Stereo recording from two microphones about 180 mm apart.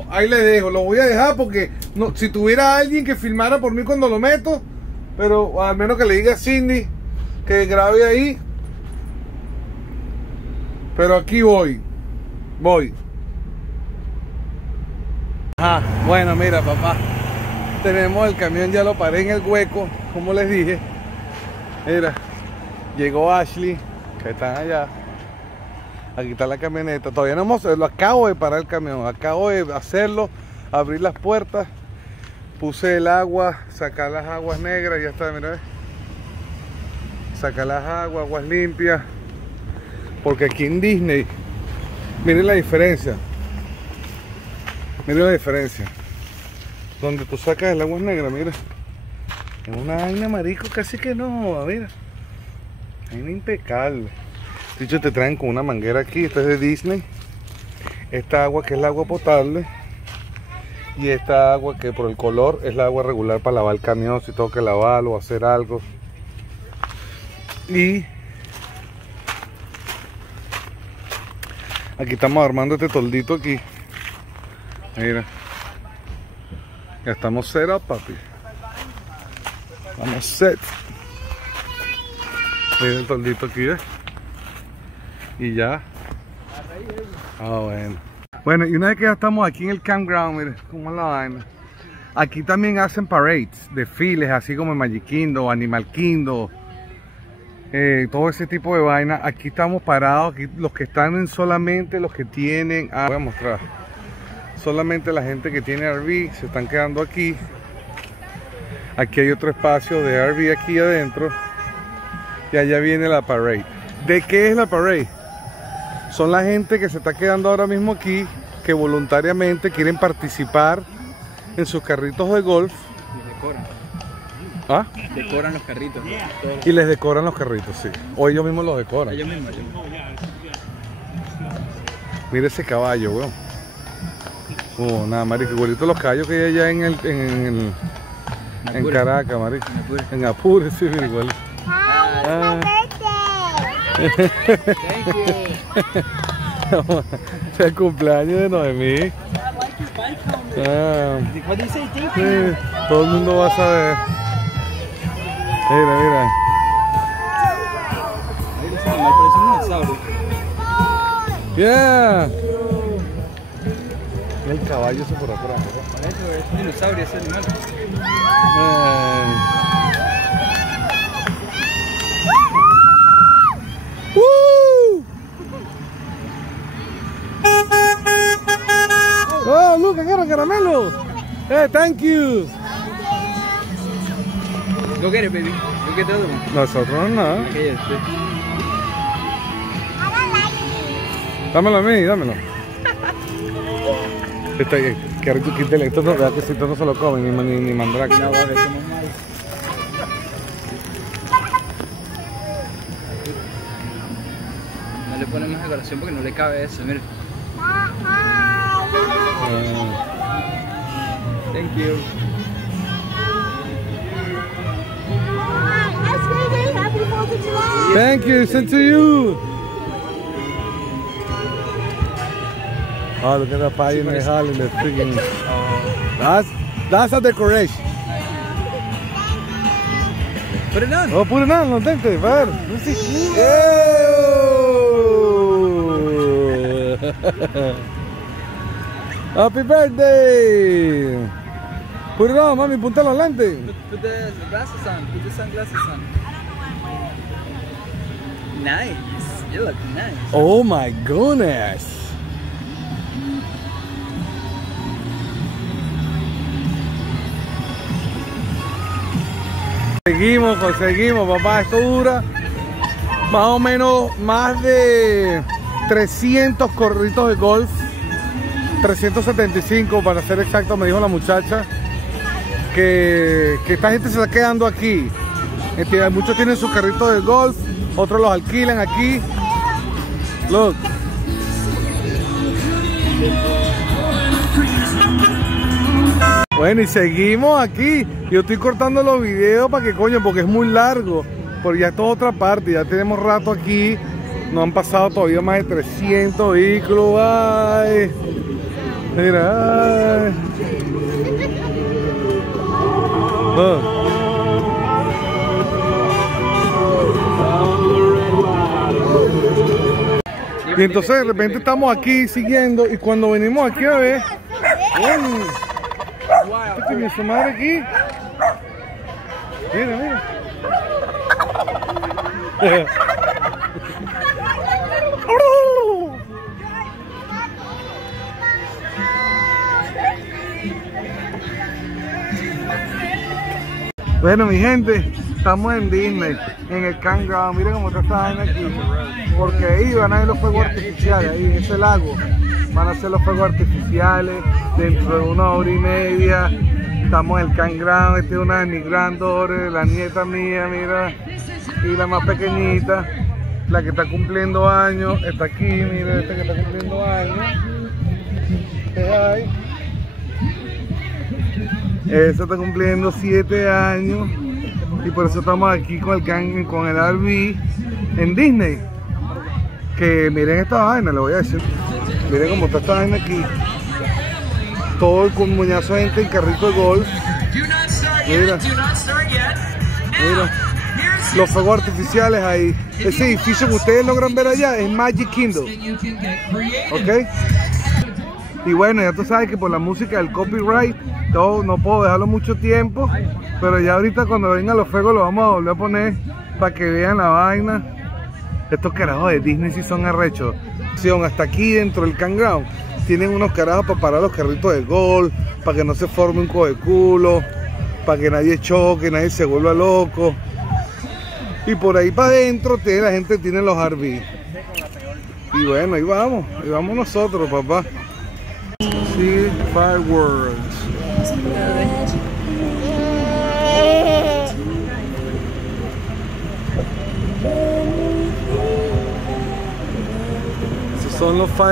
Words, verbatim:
Ahí le dejo, lo voy a dejar porque no, si tuviera alguien que filmara por mí cuando lo meto, pero al menos que le diga a Cindy que grabe ahí. Pero aquí voy, voy. Ajá, bueno, mira, papá, tenemos el camión, ya lo paré en el hueco, como les dije. Mira, llegó Ashley, que están allá. Aquí está la camioneta, todavía no hemos, lo acabo de parar el camión, acabo de hacerlo, abrir las puertas, puse el agua, sacar las aguas negras, ya está, mira, sacar las aguas, aguas limpias, porque aquí en Disney, miren la diferencia, miren la diferencia, donde tú sacas el agua negra, mira, es una vaina, marico, casi que no, mira, vaina impecable. Dicho, te traen con una manguera aquí, esta es de Disney, esta agua que es el agua potable y esta agua que por el color es la agua regular para lavar el camión si tengo que lavarlo o hacer algo. Y aquí estamos armando este toldito aquí, mira, ya estamos set up, papi, estamos set. Mira el toldito aquí, ¿eh? Y ya. Ah, bueno. Bueno, y una vez que ya estamos aquí en el campground, miren cómo es la vaina. Aquí también hacen parades, desfiles, así como en Magic Kingdom, Animal Kingdom, eh, todo ese tipo de vaina. Aquí estamos parados, aquí los que están en solamente los que tienen, ah, voy a mostrar, solamente la gente que tiene R V se están quedando aquí. Aquí hay otro espacio de R V aquí adentro y allá viene la parade. ¿De qué es la parade? Son la gente que se está quedando ahora mismo aquí, que voluntariamente quieren participar en sus carritos de golf. Y decoran. ¿Ah? Decoran los carritos, ¿no? Y les decoran los carritos, sí. O ellos mismos los decoran. Ellos mismos, ellos mismos. Mira ese caballo, weón. Oh, nada, marico, igualito los caballos que hay allá en el, en, el, en Caracas, marico. En Apure, sí, mira, igual. Ah. El cumpleaños de Noemí. Ah, sí, todo el mundo va a saber. Mira, mira. Yeah. El caballo se por atrás, ¿no? Es un dinosaurio ese animal. Eh. Oh, look, agarra caramelo. Hey, thank you. Go get it, baby. Go get the other one. Nosotros no. Okay, este. Dámelo a mí, dámelo. Está ahí. Qué rico, qué intelecto. No, verdad que si no se lo comen, ni, ni, ni mandrake. No, vale, eso no es malo. No le ponen más decoración porque no le cabe eso, mire. Thank you. Thank you. Sent to you. Oh, look at the pie in the hall and the freaking. That's that's a decoration. Put it on. Oh, put it on, no tente, ver. Happy birthday! Put it on, mami, punta los lentes. Put, put the glasses on, put the sunglasses on. Nice, you look nice. Oh my goodness. Seguimos, conseguimos, papá, esto dura más o menos más de trescientos corritos de golf, trescientos setenta y cinco para ser exacto, me dijo la muchacha, que, que esta gente se está quedando aquí. Este, muchos tienen sus carritos de golf, otros los alquilan aquí. Look. Bueno, y seguimos aquí. Yo estoy cortando los videos para que coño, porque es muy largo. Porque ya esto es otra parte, ya tenemos rato aquí. No han pasado todavía más de trescientos vehículos. Ay. Mira, ay. Oh. Y entonces de repente estamos aquí siguiendo y cuando venimos aquí a ver, ¡oh! ¿Qué tiene su madre aquí? Mira, mira. Bueno, mi gente, estamos en Disney, en el campground. Miren cómo está esta vaina aquí. Porque ahí van a ver los fuegos artificiales, ahí en ese lago. Van a hacer los fuegos artificiales dentro de una hora y media. Estamos en el campground. Esta es una de mis granddaughter, la nieta mía, mira. Y la más pequeñita, la que está cumpliendo años, está aquí, mira, esta que está cumpliendo años. Esa está cumpliendo siete años. Y por eso estamos aquí con el can, con el R V en Disney. Que miren esta vaina, le voy a decir. Miren cómo está esta vaina aquí. Todo el muñazo de gente en carrito de golf. Mira. Mira. Los fuegos artificiales ahí. Ese edificio que ustedes logran ver allá es Magic Kingdom. ¿Ok? Y bueno, ya tú sabes que por la música del copyright, todo, no puedo dejarlo mucho tiempo. Pero ya ahorita cuando vengan los fuegos lo vamos a volver a poner para que vean la vaina. Estos carajos de Disney sí son arrechos. Hasta aquí dentro del campground tienen unos carajos para parar los carritos de golf, para que no se forme un coge culo, para que nadie choque, nadie se vuelva loco. Y por ahí para adentro la gente tiene los R V. Y bueno, ahí vamos, ahí vamos nosotros, papá. Sí, fireworks. Esos son los fireworks.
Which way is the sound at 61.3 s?
20° right (ahead or behind).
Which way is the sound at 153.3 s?
5° right (ahead or behind).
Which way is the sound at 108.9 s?
5° left (ahead or behind).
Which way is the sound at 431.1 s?
25° right (ahead or behind).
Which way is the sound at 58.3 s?
10° right (ahead or behind).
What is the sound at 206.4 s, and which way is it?
Speech, 70° right (ahead or behind).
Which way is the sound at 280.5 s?
15° right (ahead or behind).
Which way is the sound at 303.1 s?
Centre (ahead or behind).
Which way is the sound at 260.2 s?
Centre (ahead or behind).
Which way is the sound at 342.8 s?
15° right (ahead or behind).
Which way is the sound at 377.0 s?
80° left.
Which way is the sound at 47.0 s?
5° left (ahead or behind).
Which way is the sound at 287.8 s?
10° left (ahead or behind).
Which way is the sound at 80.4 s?
30° left (ahead or behind).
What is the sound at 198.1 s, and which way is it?
Speech, 55° right (ahead or behind).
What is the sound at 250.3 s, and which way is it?
Speech, 20° right (ahead or behind).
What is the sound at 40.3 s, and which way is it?
Speech, centre (ahead or behind).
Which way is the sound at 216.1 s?
5° right (ahead or behind).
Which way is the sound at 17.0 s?
40° left (ahead or behind).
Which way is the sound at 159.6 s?
40° right (ahead or behind).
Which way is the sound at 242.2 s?
25° right (ahead or behind).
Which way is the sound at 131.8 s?
Centre (ahead or behind).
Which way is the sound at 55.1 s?
Centre (ahead or behind).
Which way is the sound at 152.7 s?
25° right (ahead or behind).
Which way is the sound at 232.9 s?
Centre (ahead or behind).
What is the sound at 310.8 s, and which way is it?
Speech, 5° left (ahead or behind).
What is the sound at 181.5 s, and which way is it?
Vehicle, 10° right (ahead or behind).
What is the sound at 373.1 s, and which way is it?
Music, 40° left (ahead or behind).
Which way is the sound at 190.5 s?
25° right (ahead or behind).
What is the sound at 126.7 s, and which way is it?
Speech, 15° right (ahead or behind).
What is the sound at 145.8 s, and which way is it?
Run, 30° right (ahead or behind).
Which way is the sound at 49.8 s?
5° left (ahead or behind).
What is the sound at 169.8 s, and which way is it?
Run, 5° right (ahead or behind).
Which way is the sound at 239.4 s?
25° right (ahead or behind).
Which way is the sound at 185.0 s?
60° right (ahead or behind).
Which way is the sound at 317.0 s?
10° left (ahead or behind).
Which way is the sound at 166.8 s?
65° right (ahead or behind).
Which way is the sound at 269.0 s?
10° right (ahead or behind).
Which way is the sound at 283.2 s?
40° left (ahead or behind).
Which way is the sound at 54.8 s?
20° left (ahead or behind).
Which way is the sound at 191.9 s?
20° left (ahead or behind).